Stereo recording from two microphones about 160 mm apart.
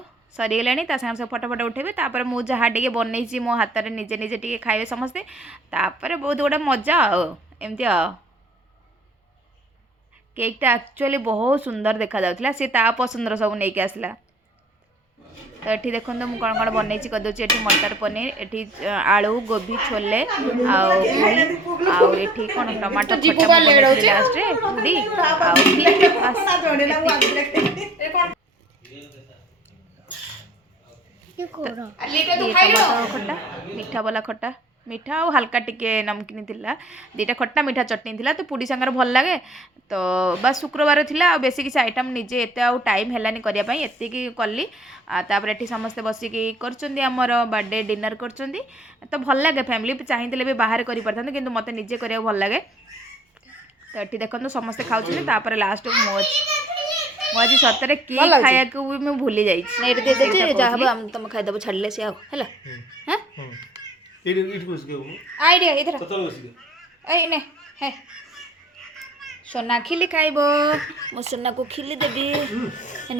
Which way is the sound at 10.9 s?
10° right (ahead or behind).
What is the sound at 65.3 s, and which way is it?
Speech, 10° right (ahead or behind).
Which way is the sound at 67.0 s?
15° right (ahead or behind).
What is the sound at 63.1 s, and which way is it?
Babbling, 5° right (ahead or behind).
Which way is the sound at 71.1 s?
40° right (ahead or behind).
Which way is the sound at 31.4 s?
15° right (ahead or behind).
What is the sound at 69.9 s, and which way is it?
Speech, 10° right (ahead or behind).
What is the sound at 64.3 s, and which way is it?
Speech, 80° left.